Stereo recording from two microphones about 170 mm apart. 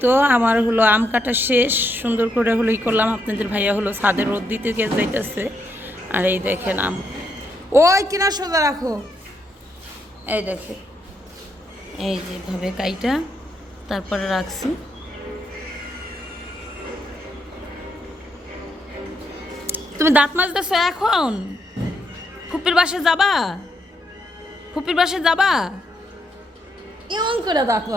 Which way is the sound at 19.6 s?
15° right (ahead or behind).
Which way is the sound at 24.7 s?
5° right (ahead or behind).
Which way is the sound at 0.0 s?
10° right (ahead or behind).